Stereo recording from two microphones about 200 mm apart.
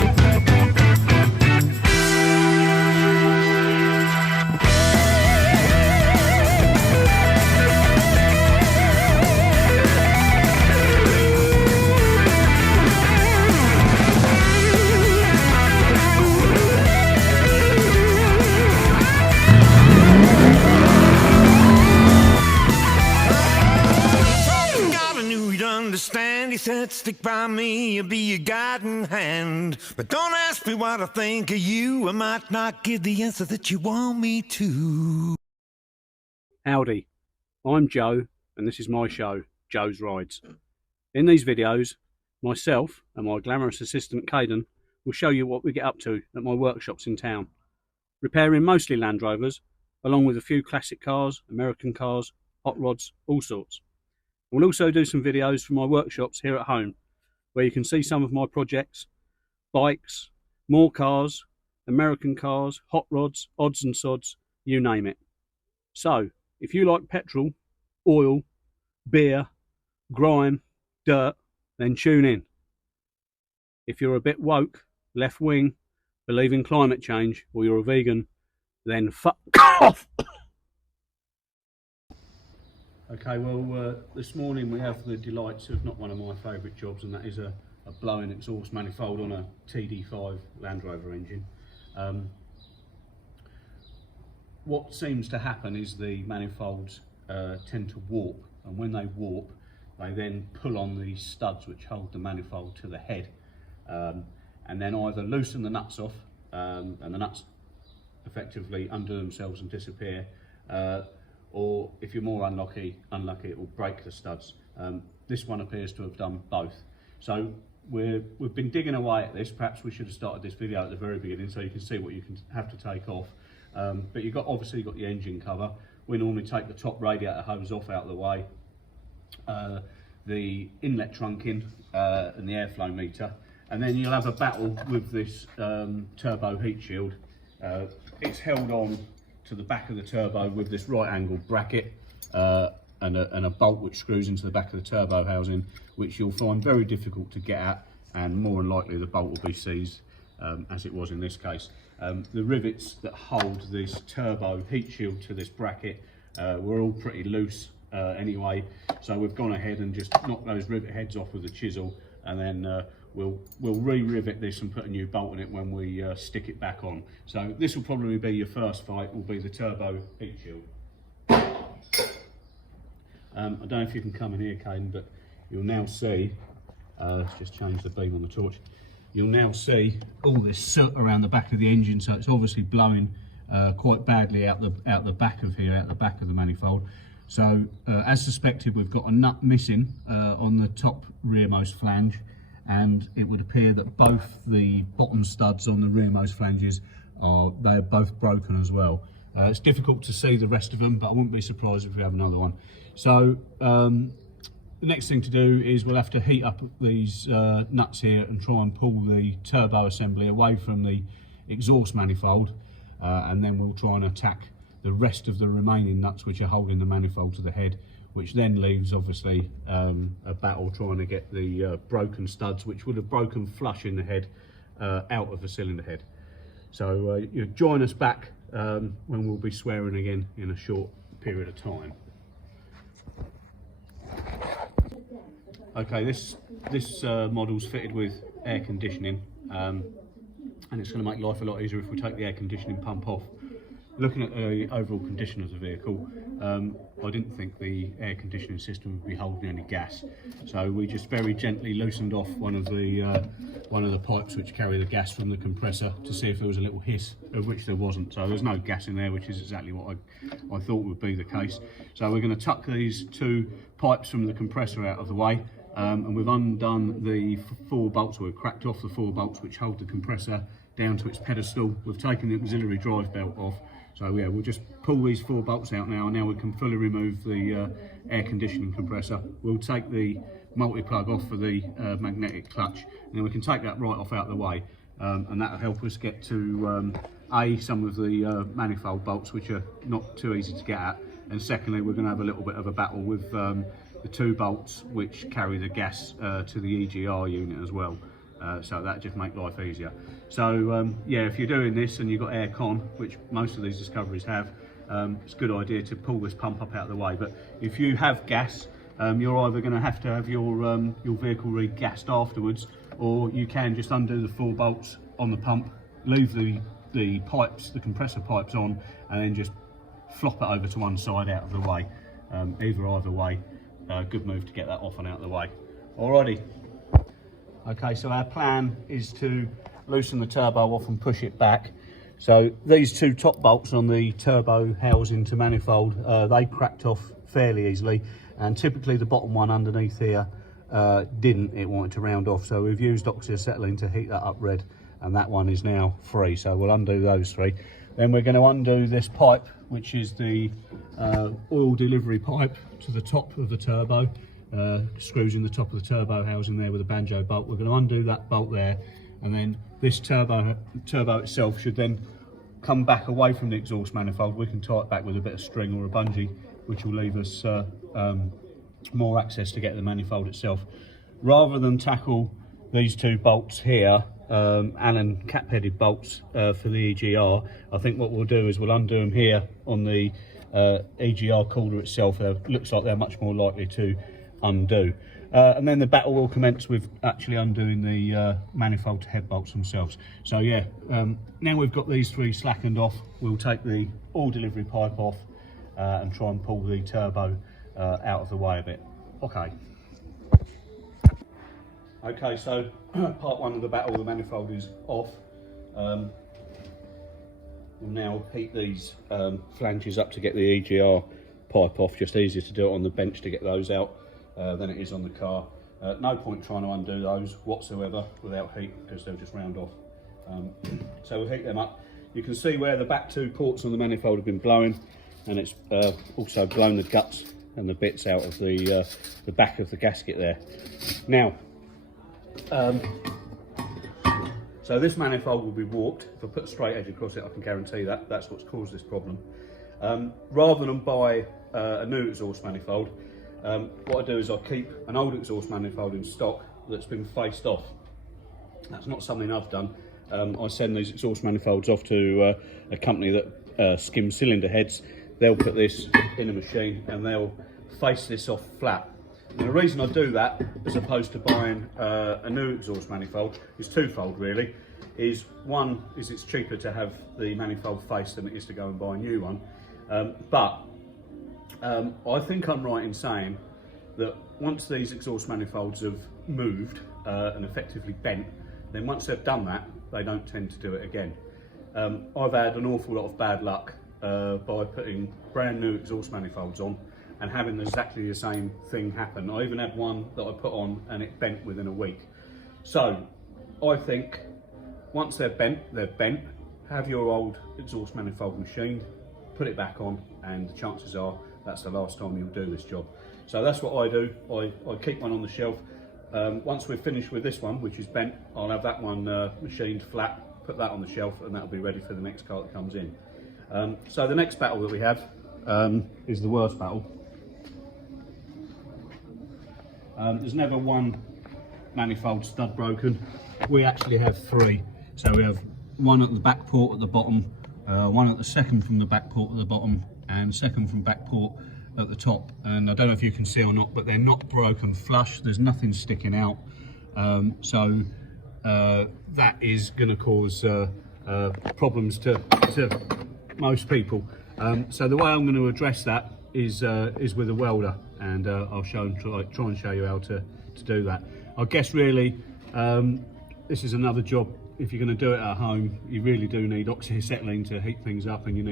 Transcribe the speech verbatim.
He said, stick by me, you'll be your guiding hand. But don't ask me what I think of you. I might not give the answer that you want me to. Howdy, I'm Joe, and this is my show, Joe's Rides. In these videos, myself and my glamorous assistant Caden will show you what we get up to at my workshops in town. Repairing mostly Land Rovers, along with a few classic cars, American cars, hot rods, all sorts. We'll also do some videos from my workshops here at home, where you can see some of my projects, bikes, more cars, American cars, hot rods, odds and sods, you name it. So, if you like petrol, oil, beer, grime, dirt, then tune in. If you're a bit woke, left wing, believe in climate change, or you're a vegan, then fuck off! Okay, well, uh, this morning we have the delights of not one of my favourite jobs, and that is a, a blowing exhaust manifold on a T D five Land Rover engine. Um, what seems to happen is the manifolds uh, tend to warp, and when they warp, they then pull on the studs which hold the manifold to the head, um, and then either loosen the nuts off, um, and the nuts effectively undo themselves and disappear, uh, or if you're more unlucky, unlucky, it will break the studs. Um, this one appears to have done both. So we're, we've been digging away at this. Perhaps we should have started this video at the very beginning so you can see what you can have to take off. Um, but you've got, obviously you've got the engine cover. We normally take the top radiator hose off out of the way, uh, the inlet trunking uh, and the airflow meter. And then you'll have a battle with this um, turbo heat shield. Uh, it's held on to the back of the turbo with this right angled bracket uh, and, a, and a bolt which screws into the back of the turbo housing, which you'll find very difficult to get at, and more than likely the bolt will be seized, um, as it was in this case. Um, the rivets that hold this turbo heat shield to this bracket uh, were all pretty loose uh, anyway, so we've gone ahead and just knocked those rivet heads off with a chisel, and then uh, We'll, we'll re-rivet this and put a new bolt in it when we uh, stick it back on. So this will probably be your first fight, will be the turbo heat shield. Um, I don't know if you can come in here, Caden, but you'll now see, uh, let's just change the beam on the torch, you'll now see all this soot around the back of the engine, so it's obviously blowing uh, quite badly out the, out the back of here, out the back of the manifold. So uh, as suspected, we've got a nut missing uh, on the top rearmost flange, and it would appear that both the bottom studs on the rearmost flanges are they are both broken as well. Uh, it's difficult to see the rest of them, but I wouldn't be surprised if we have another one. So um, the next thing to do is we'll have to heat up these uh, nuts here and try and pull the turbo assembly away from the exhaust manifold, uh, and then we'll try and attack the rest of the remaining nuts which are holding the manifold to the head, which then leaves obviously um, a battle trying to get the uh, broken studs, which would have broken flush in the head, uh, out of the cylinder head. So uh, you join us back um, when we'll be swearing again in a short period of time. Okay, this this uh, model's fitted with air conditioning, um, and it's going to make life a lot easier if we take the air conditioning pump off. Looking at the overall condition of the vehicle, um, I didn't think the air conditioning system would be holding any gas, so we just very gently loosened off one of the uh, one of the pipes which carry the gas from the compressor to see if there was a little hiss, of which there wasn't. So there's no gas in there, which is exactly what I, I thought would be the case. So we're going to tuck these two pipes from the compressor out of the way, um, and we've undone the four bolts, we've cracked off the four bolts which hold the compressor down to its pedestal. We've taken the auxiliary drive belt off. So yeah, we'll just pull these four bolts out now, and now we can fully remove the uh, air conditioning compressor. We'll take the multi-plug off for the uh, magnetic clutch, and then we can take that right off out of the way, um, and that'll help us get to um, A, some of the uh, manifold bolts which are not too easy to get at, and secondly we're going to have a little bit of a battle with um, the two bolts which carry the gas uh, to the E G R unit as well. So that just makes life easier. So um, yeah, if you're doing this and you've got air con, which most of these Discoveries have, um, it's a good idea to pull this pump up out of the way. But if you have gas, um, you're either going to have to have your um, your vehicle re-gassed afterwards, or you can just undo the four bolts on the pump, leave the the pipes, the compressor pipes on, and then just flop it over to one side out of the way. Um, either either way, uh, good move to get that off and out of the way. Alrighty. Okay, so our plan is to loosen the turbo off and push it back. So these two top bolts on the turbo housing to manifold, uh, they cracked off fairly easily, and typically the bottom one underneath here uh, didn't. It wanted to round off, so we've used oxyacetylene to heat that up red, and that one is now free. So we'll undo those three. Then we're going to undo this pipe, which is the uh, oil delivery pipe to the top of the turbo. Uh, screws in the top of the turbo housing there with a banjo bolt. We're going to undo that bolt there, and then this turbo turbo itself should then come back away from the exhaust manifold. We can tie it back with a bit of string or a bungee, which will leave us uh, um, more access to get the manifold itself. Rather than tackle these two bolts here, um, Allen cap-headed bolts uh, for the E G R, I think what we'll do is we'll undo them here on the uh, E G R cooler itself. It looks like they're much more likely to undo, uh, and then the battle will commence with actually undoing the uh, manifold to head bolts themselves. So yeah, um, now we've got these three slackened off, we'll take the oil delivery pipe off uh, and try and pull the turbo uh, out of the way a bit. Okay. Okay, so part one of the battle, the manifold is off. Um, we'll now heat these um, flanges up to get the E G R pipe off. Just easier to do it on the bench to get those out Uh, than it is on the car. Uh, no point trying to undo those whatsoever without heat, because they'll just round off. Um, so we'll heat them up. You can see where the back two ports on the manifold have been blowing, and it's uh, also blown the guts and the bits out of the, uh, the back of the gasket there. Now, um, so this manifold will be warped. If I put a straight edge across it, I can guarantee that. That's what's caused this problem. Um, rather than buy uh, a new exhaust manifold, Um, what I do is I keep an old exhaust manifold in stock that's been faced off. That's not something I've done. Um, I send these exhaust manifolds off to uh, a company that uh, skims cylinder heads. They'll put this in a machine and they'll face this off flat. And the reason I do that, as opposed to buying uh, a new exhaust manifold, is twofold really. Is one, is it's cheaper to have the manifold faced than it is to go and buy a new one. Um, but Um, I think I'm right in saying that once these exhaust manifolds have moved uh, and effectively bent, then once they've done that, they don't tend to do it again. Um, I've had an awful lot of bad luck uh, by putting brand new exhaust manifolds on and having exactly the same thing happen. I even had one that I put on and it bent within a week. So I think once they're bent, they're bent. Have your old exhaust manifold machined, put it back on, and the chances are that's the last time you'll do this job. So that's what I do. I, I keep one on the shelf. Um, once we're finished with this one, which is bent, I'll have that one uh, machined flat, put that on the shelf, and that'll be ready for the next car that comes in. Um, so the next battle that we have um, is the worst battle. Um, there's never one manifold stud broken. We actually have three. So we have one at the back port at the bottom, uh, one at the second from the back port at the bottom, and second from back port at the top. And I don't know if you can see or not, but they're not broken flush. There's nothing sticking out. Um, so uh, that is going to cause uh, uh, problems to, to most people. Um, so the way I'm going to address that is uh, is with a welder, and uh, I'll show and try, try and show you how to, to do that. I guess really um, this is another job. If you're going to do it at home, you really do need oxyacetylene to heat things up, and you need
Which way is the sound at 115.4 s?
Centre (ahead or behind).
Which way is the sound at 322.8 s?
50° right (ahead or behind).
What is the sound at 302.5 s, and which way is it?
Speech, 5° right (ahead or behind).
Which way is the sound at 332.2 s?
50° left (ahead or behind).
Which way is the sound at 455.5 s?
40° left (ahead or behind).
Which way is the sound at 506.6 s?
10° left (ahead or behind).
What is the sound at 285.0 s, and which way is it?
A man's voice, centre (ahead or behind).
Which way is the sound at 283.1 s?
Centre (ahead or behind).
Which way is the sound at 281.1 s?
55° right (ahead or behind).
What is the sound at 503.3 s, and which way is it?
Speech, 15° left (ahead or behind).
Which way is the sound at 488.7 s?
15° left (ahead or behind).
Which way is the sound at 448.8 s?
10° left (ahead or behind).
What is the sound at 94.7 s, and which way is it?
Speech, centre (ahead or behind).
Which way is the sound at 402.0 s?
15° left (ahead or behind).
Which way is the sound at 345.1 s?
45° left (ahead or behind).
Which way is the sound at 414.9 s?
15° left (ahead or behind).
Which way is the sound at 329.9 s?
10° left (ahead or behind).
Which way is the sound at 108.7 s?
Centre (ahead or behind).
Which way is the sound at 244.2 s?
10° left (ahead or behind).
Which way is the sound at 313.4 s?
10° right (ahead or behind).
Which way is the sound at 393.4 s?
15° left (ahead or behind).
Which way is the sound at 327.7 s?
10° left (ahead or behind).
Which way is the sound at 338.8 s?
40° left (ahead or behind).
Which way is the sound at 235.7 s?
Centre (ahead or behind).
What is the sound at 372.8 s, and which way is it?
Speech, 45° left (ahead or behind).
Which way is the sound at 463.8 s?
15° left (ahead or behind).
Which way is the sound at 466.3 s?
15° left (ahead or behind).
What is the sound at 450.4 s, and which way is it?
Speech, 25° left (ahead or behind).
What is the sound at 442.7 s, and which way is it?
A man's voice, 10° left (ahead or behind).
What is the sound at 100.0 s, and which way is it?
Speech, centre (ahead or behind).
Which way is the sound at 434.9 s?
15° left (ahead or behind).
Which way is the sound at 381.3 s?
30° left (ahead or behind).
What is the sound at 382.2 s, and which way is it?
Speech, 45° left (ahead or behind).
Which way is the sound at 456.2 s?
15° left (ahead or behind).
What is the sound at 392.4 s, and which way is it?
Speech, 35° left (ahead or behind).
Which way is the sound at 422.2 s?
15° left (ahead or behind).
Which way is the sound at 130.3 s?
Centre (ahead or behind).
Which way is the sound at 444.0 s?
10° left (ahead or behind).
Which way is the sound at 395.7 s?
10° left (ahead or behind).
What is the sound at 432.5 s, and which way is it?
A man's voice, 15° left (ahead or behind).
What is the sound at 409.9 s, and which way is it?
Speech, 35° left (ahead or behind).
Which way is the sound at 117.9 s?
Centre (ahead or behind).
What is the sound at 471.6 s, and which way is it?
Speech, 10° left (ahead or behind).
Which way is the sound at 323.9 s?
Centre (ahead or behind).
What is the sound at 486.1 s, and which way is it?
Speech, 15° left (ahead or behind).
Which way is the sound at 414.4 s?
55° left (ahead or behind).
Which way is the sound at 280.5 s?
5° right (ahead or behind).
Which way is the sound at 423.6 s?
35° left (ahead or behind).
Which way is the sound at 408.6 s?
50° left (ahead or behind).